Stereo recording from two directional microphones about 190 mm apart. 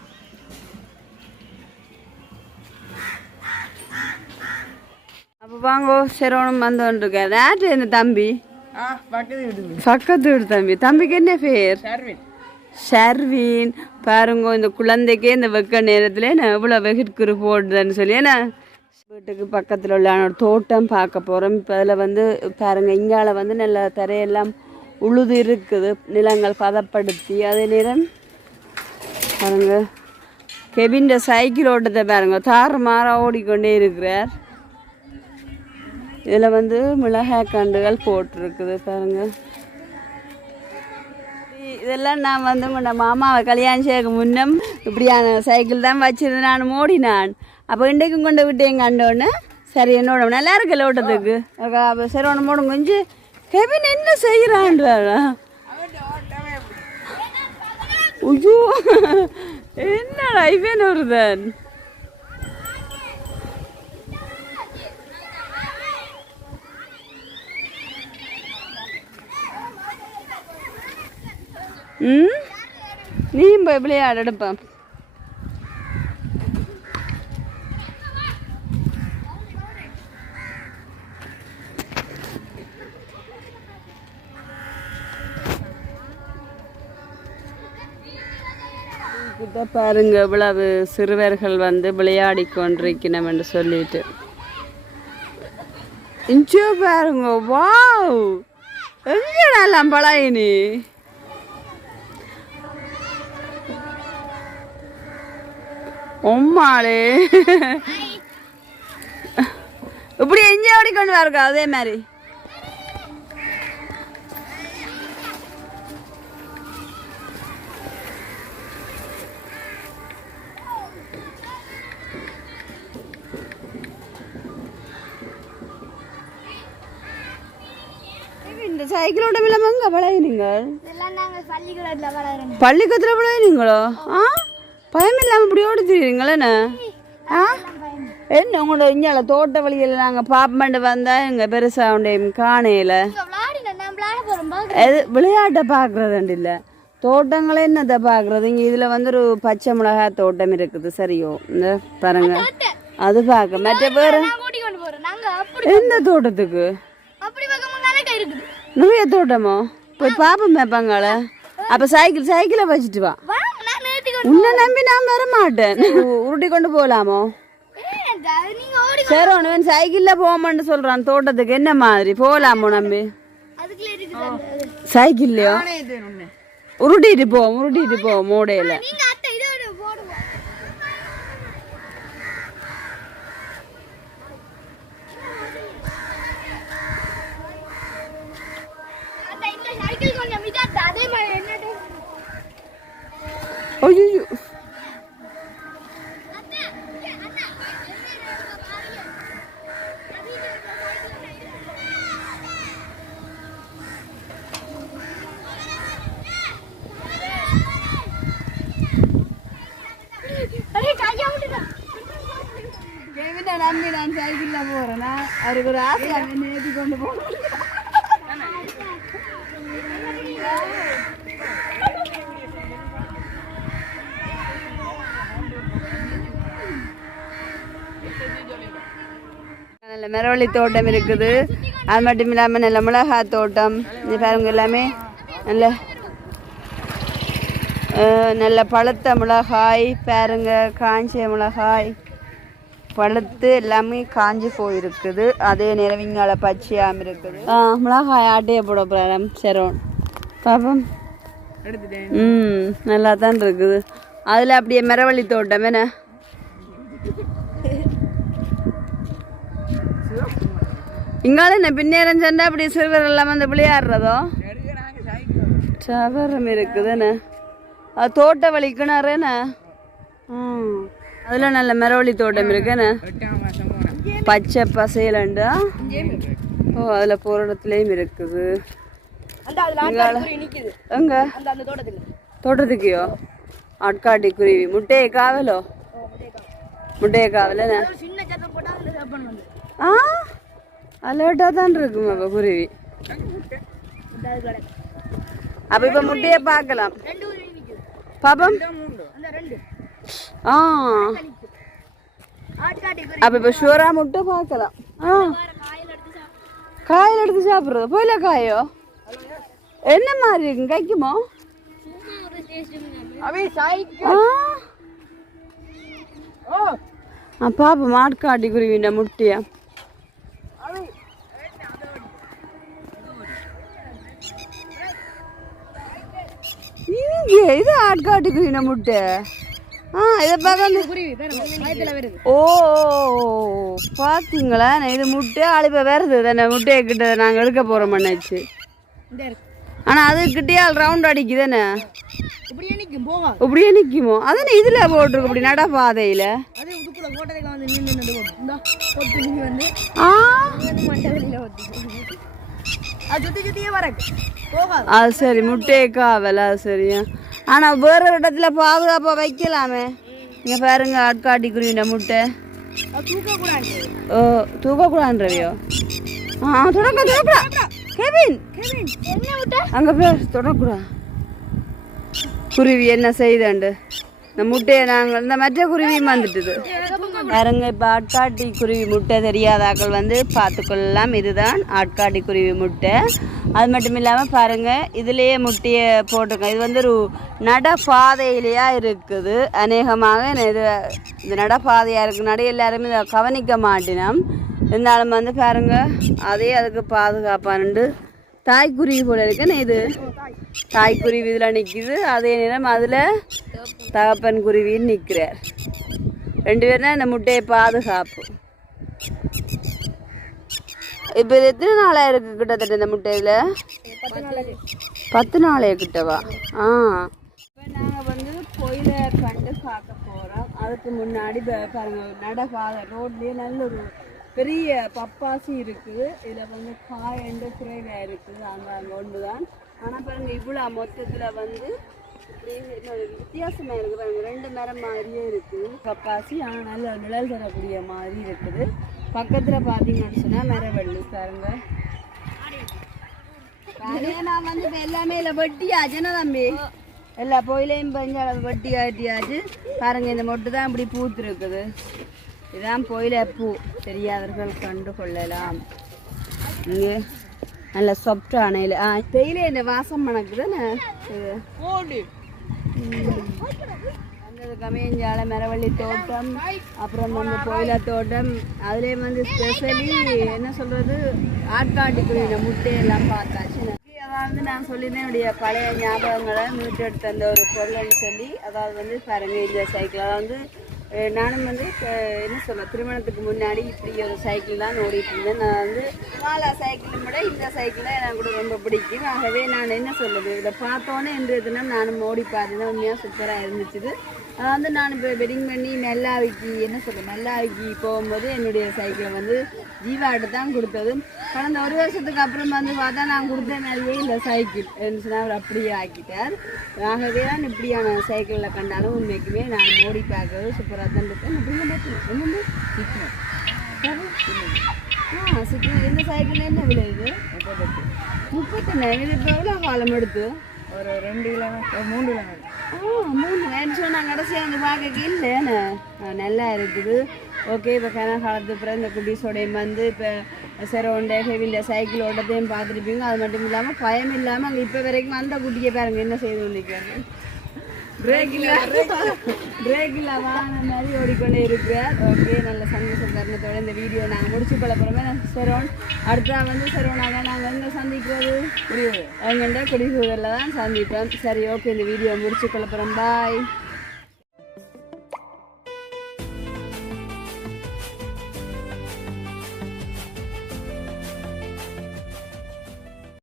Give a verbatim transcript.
அப்போ வாங்கோ சரவணம் வந்து வந்துருக்காரு. யார்ட்டு இந்த தம்பி? பக்கத்து வீடு தம்பி. தம்பிக்கு என்ன பேர்? ஷர்வின். பாருங்க இந்த குழந்தைக்கே இந்த வெக்க நேரத்துல நான் எவ்வளோ வெகிட்குரு போடுதுன்னு சொல்லி ஏன்னா வீட்டுக்கு பக்கத்தில் உள்ள ஒரு தோட்டம் பார்க்க போகிறோம். இப்போ அதில் வந்து பாருங்கள் இங்கால வந்து நல்ல தரையெல்லாம் உழுது இருக்குது, நிலங்கள் பதப்படுத்தி. அதே நேரம் பாருங்க கெவின் சைக்கிள் ஓட்டத்தை பாருங்க தாறு மாற ஓடிக்கொண்டே இருக்கிறார். இதில் வந்து மிளகாய் கண்டுகள் போட்டிருக்குது பாருங்க. இதெல்லாம் நான் வந்து உங்களோட மாமாவை கல்யாணம் செய்ய முன்னம் இப்படியான சைக்கிள் தான் வச்சிருந்தேன், நான் ஓடினான். அப்போ இன்றைக்கும் கொண்டு விட்டு எங்கள் கண்டோன்னு சரி என்னோட நல்லா இருக்குல்ல ஓட்டத்துக்கு. அப்போ சரி ஒன்று மூணு கொஞ்சம் கெவின் என்ன செய்கிறான்றாரா? ஐயோ என்னடா இவன் வருதன். ம் நீ போய் விளையாட எடுப்பான். கிட்ட பாருங்க இவ்வளவு சிறுவர்கள் வந்து விளையாடி கொண்டிருக்கணும் என்று சொல்லிட்டு இஞ்சோ பாருங்க. வாவ் எங்கடெல்லாம் பழகினி. உம்மாளே இப்படி எங்கே ஓடிக்கொண்டு வாருங்க. அதே மாதிரி இந்த சைக்கிள் ஓட்டம் இல்லாம எங்க பழகினீங்க? பள்ளிக்கூடத்துல பழகினீங்களோ? ஆ பயம் இல்லாமல் இப்படி ஓடி தெரியுங்களேண்ணே. ஆ என்ன உங்களோட இங்கே தோட்ட வழியில் நாங்கள் பாப்பமண்டு வந்தால் எங்கள் பெருசாக உண்டே காணையில் எது விளையாட்டை பார்க்குறதுண்டு இல்லை, தோட்டங்களே என்னத்தை பார்க்குறது. இங்கே இதில் வந்து ஒரு பச்சை மிளகாய் தோட்டம் இருக்குது சரியோ, இந்த பாருங்க அது பார்க்க. மற்ற பேர் எந்த தோட்டத்துக்கு நிறைய தோட்டமோ போய் பார்ப்போம் மேப்பாங்கால. அப்போ சைக்கிள் சைக்கிளை வச்சுட்டு வா. உன்னை நம்பி நான் வர மாட்டேன். உருட்டி கொண்டு போகலாமோ? சரி ஒன்று சைக்கிளில் போகமான்னு சொல்கிறான் தோட்டத்துக்கு. என்ன மாதிரி போகலாமோ நம்பி? சைக்கிள்லையோ உருட்டிட்டு போவோம் உருட்டிட்டு போவோம் மூடையில். ஐயோ நம்பி நான் சைக்கிள்ல போறேன்னா அவருக்கு ஒரு ஆசை ஏற்றி கொண்டு போகணும். நல்ல மரவள்ளி தோட்டம் இருக்குது, அது மட்டும் இல்லாமல் நல்ல மிளகாய் தோட்டம். இது பாருங்க எல்லாமே நல்ல நல்ல பழுத்த மிளகாய் பாருங்க, காஞ்ச மிளகாய் பழுத்து எல்லாமே காஞ்சி போயிருக்குது. அதே நேரம் இங்கால பச்சையாம இருக்குது. ஆ மிளகாய் ஆட்டையை போட போகிறேன் சரோன் பாப்பம். ம் நல்லா தான் இருக்குது. அதில் அப்படியே மரவள்ளி தோட்டம் என்ன இங்கால என்ன பின்னேரம் சண்டை அப்படி சிறுவர் எல்லாம் வந்து விளையாடுறதோ சவரம் இருக்குதுண்ணே. அது தோட்ட வலிக்கினாரேண்ணே. ம் அதில் நல்ல மரவள்ளி தோட்டம் இருக்குண்ணே, பச்சை பசையிலண்டா. ஓ அதில் போகிற இடத்துலையும் இருக்குது. எங்க தோட்டத்துக்கையோ ஆட்காட்டி குருவி முட்டையை காவலோ முட்டையை காவலண்ணே. ஆ அலர்ட்டாக தான் இருக்குமா குருவி. அப்ப இப்ப முட்டையை பார்க்கலாம் பாப்பம். ஆ அப்ப இப்ப ஷூரா முட்டை பார்க்கலாம். ஆ காயில் எடுத்து சாப்பிடுறது போயில காயோ என்ன மாதிரி இருக்கு கைக்குமோ? பாப்பா மாட்காட்டி குருவின முட்டையா இது ஆட்காட்டி குருவின முட்டை. ஆ இதை பார்க்க ஓ பார்த்தீங்களா இது முட்டை அழிப்ப வருது தானே முட்டையை கிட்ட நாங்கள் எடுக்க போகிறோம் பண்ணாச்சு. ஆனால் அது கிட்டேயால் ரவுண்ட் அடிக்குதானே இப்படியே நிற்குமோ? அதானே இதில் போட்டிருக்கு இப்படி நட பாதையில். அது சரி முட்டையை காவல் அது சரியா. ஆனால் வேற இடத்துல பாதுகாப்பாக வைக்கலாமே. இங்கே பாருங்க ஆட்காட்டி குருவின முட்டை. ஓ தூக்கக்கூடாதுன்றவையோ? ஆ தொடக்க தொடக்கூடா கெவின் அங்கே பேர் தொடக்கூடா. குருவி என்ன செய்தாண்டு இந்த முட்டையை நாங்கள் இந்த மற்ற குருவியும் வந்துட்டுது பாருங்க. இப்போ ஆட்காட்டி குருவி முட்டை தெரியாதாக்கள் வந்து பார்த்துக்கொள்ளலாம். இதுதான் ஆட்காட்டி குருவி முட்டை. அது மட்டும் இல்லாமல் பாருங்கள் இதுலேயே முட்டையை போட்டிருக்கோம். இது வந்து ஒரு நடப்பாதையிலையா இருக்குது அநேகமாக. இது இந்த நடப்பாதையாக இருக்கு நடைய எல்லாருமே இதை கவனிக்க மாட்டினோம். இருந்தாலும் வந்து பாருங்கள் அதே அதுக்கு பாதுகாப்பானுண்டு. தாய்க்குருவி போல இருக்குன்னு இது தாய்க்குருவி இதில் நிற்கிது. அதே நேரம் அதில் தகப்பன் குருவின்னு நிற்கிறார். ரெண்டு பேரும் இந்த முட்டையை பாதுகாப்பு. இப்போ இது எத்தனை நாளாக இருக்குது கிட்டத்தட்ட இந்த முட்டையில்? பத்து நாளைய கிட்டவா? ஆ இப்போ நாங்கள் வந்து கோயிலை கண்டு பார்க்க போகிறோம். அதுக்கு முன்னாடி பாருங்கள் நடப்பாதை ரோட்லேயே நல்ல ஒரு பெரிய பப்பாசி இருக்குது. இதில் வந்து காயண்டு குறைவாக இருக்குது. அங்கே அங்கே ஒன்று தான். ஆனால் பாருங்கள் இவ்வளோ மொத்தத்தில் வந்து வித்தியாசமாக இருக்குது பாருங்கள். ரெண்டு மரம் மாதிரியே இருக்குது பப்பாசி. ஆனால் நல்ல நிழல் தரக்கூடிய மாதிரி இருக்குது. பக்கத்தில் பார்த்தீங்கன்னு சொன்னால் மரவள்ளி பாருங்க. நான் வந்து இப்போ எல்லாமே இல்லை வெட்டியாச்சுன்னா தம்பி எல்லா கோயிலையும் பஞ்ச வெட்டி ஆட்டியாச்சு பாருங்கள். இந்த மொட்டு தான் இப்படி பூத்துருக்குது. இதுதான் கோயில பூ. தெரியாதவர்கள் கண்டு கொள்ளலாம். இங்கே நல்ல சொப்டான அணையில் ஆ தேயிலை இந்த வாசம் மணக்குதுன்னு இது வந்தது. கமையஞ்சால மரவள்ளி தோட்டம், அப்புறம் வந்து கோயிலா தோட்டம். அதுலேயே வந்து ஸ்பெஷலி என்ன சொல்கிறது ஆட்காட்டி குருவின முட்டையெல்லாம் பார்த்தாச்சு. அதாவது நான் சொல்லியிருந்தேன் என்னுடைய பழைய ஞாபகங்களை மீட்டெடுத்த அந்த ஒரு பொருள்னு சொல்லி. அதாவது வந்து பாருங்கள் இந்த சைக்கிள். அதாவது நானும் வந்து என்ன சொல்ல திருமணத்துக்கு முன்னாடி இப்படி ஒரு சைக்கிள் தான் ஓடிட்டு இருந்தேன். நான் வந்து நாலா சைக்கிளும் விட இந்த சைக்கிளை எனக்கு கூட ரொம்ப பிடிக்கும். ஆகவே நான் என்ன சொல்லுது இதை பார்த்தோன்னே என்றதுன்னா நானும் ஓடி பார்த்தேன். உண்மையாக சூப்பராக இருந்துச்சுது. அதை வந்து நான் இப்போ வெட்டிங் பண்ணி மெல்லாவிக்கு என்ன சொல்கிறேன் மெல்லாவிக்கு போகும்போது என்னுடைய சைக்கிளை வந்து ஜீவாட்டு தான் கொடுத்தது. கடந்த ஒரு வருஷத்துக்கு அப்புறம் வந்து பார்த்தா நான் கொடுத்த மேலேயே இந்த சைக்கிள் இருந்துச்சுன்னா அவர் அப்படியே ஆக்கிட்டார். ஆகவே தான் இப்படியான சைக்கிளில் கண்டாலும் உண்மைக்குமே நான் ஓடி பார்க்கறது சூப்பராக தான் இருக்கேன். என்னென்ன சிக்கணும் ஆ சிக்கணும். இந்த சைக்கிள் என்ன விலை இது? முப்பத்தெட்டு முப்பத்தெண்ணு இது இப்போ எவ்வளோ காலம் எடுத்து? ஒரு ரெண்டு கிலோ மூணு கிலோ ஆ மூணு என்ன சொன்னாங்க கடைசியாக வந்து பார்க்க இல்லைன்னு நல்லா இருக்குது. ஓகே இப்போ கன காலத்துக்கு அப்புறம் இந்த குட்டீஸோடையும் வந்து இப்போ செரோண்டே ஹெவிண்ட சைக்கிள் ஓட்டத்தையும் பார்த்துருப்பீங்க. அது மட்டும் இல்லாமல் பயம் இல்லாமல் அங்கே இப்போ வரைக்கும் அந்த குட்டியை பாருங்க என்ன செய்து கொண்டிருக்காங்க. பிரேக் இல்லை பிரேக் இல்லை வாங்கின மாதிரி ஓடிக்கொண்டே இருக்கிறார். ஓகே நல்ல சந்தோஷம் தருணத்தோட இந்த வீடியோ நாங்கள் முடிச்சு பழப்புறமே செரோன். அடுத்தா வந்து செரோனாக நாங்கள் எங்கே சந்திக்கிறது எங்கள்கிட்ட குடிசூரில் தான் சந்திப்போம். சரி ஓகே இந்த வீடியோ முடிச்சு பழப்புறோம். பாய்.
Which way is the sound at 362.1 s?
Centre (ahead or behind).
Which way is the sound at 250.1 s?
20° right (ahead or behind).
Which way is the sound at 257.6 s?
45° left (ahead or behind).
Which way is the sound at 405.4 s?
25° right (ahead or behind).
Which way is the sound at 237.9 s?
5° right (ahead or behind).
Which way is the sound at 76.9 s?
70° left (ahead or behind).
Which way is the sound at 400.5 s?
5° left (ahead or behind).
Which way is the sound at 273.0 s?
60° left (ahead or behind).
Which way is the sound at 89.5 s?
20° left (ahead or behind).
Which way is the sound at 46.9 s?
5° right (ahead or behind).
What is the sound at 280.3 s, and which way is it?
A woman's voice, 25° left (ahead or behind).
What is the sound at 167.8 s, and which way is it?
Speech, 30° left (ahead or behind).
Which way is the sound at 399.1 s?
25° left (ahead or behind).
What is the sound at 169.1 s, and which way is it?
A woman's voice, 25° right (ahead or behind).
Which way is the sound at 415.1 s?
5° left (ahead or behind).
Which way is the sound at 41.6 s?
10° left (ahead or behind).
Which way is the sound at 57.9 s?
35° right (ahead or behind).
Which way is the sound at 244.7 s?
20° right (ahead or behind).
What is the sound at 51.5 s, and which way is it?
Speech, 20° right (ahead or behind).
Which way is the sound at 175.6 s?
5° right (ahead or behind).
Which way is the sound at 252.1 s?
5° right (ahead or behind).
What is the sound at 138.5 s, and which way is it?
Speech, 30° right (ahead or behind).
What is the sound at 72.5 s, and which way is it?
Children playing, 15° left (ahead or behind).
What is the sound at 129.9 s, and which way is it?
A woman's voice, 30° right (ahead or behind).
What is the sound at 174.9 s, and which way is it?
Speech, 10° left (ahead or behind).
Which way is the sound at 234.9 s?
50° right (ahead or behind).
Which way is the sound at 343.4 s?
10° left (ahead or behind).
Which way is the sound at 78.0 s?
65° left (ahead or behind).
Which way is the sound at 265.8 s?
10° right (ahead or behind).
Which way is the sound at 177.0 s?
5° right (ahead or behind).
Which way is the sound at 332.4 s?
20° left (ahead or behind).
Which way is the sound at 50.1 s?
5° right (ahead or behind).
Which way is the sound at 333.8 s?
15° left (ahead or behind).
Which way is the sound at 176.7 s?
15° left (ahead or behind).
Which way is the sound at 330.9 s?
55° right (ahead or behind).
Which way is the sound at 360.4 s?
20° left (ahead or behind).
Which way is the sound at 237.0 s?
30° left (ahead or behind).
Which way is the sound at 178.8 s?
80° left.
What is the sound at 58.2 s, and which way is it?
Speech, 15° right (ahead or behind).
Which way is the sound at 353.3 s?
15° left (ahead or behind).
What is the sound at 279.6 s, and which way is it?
A woman's voice, 25° left (ahead or behind).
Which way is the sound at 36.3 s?
Centre (ahead or behind).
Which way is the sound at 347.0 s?
60° right (ahead or behind).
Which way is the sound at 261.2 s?
5° left (ahead or behind).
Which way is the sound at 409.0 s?
10° left (ahead or behind).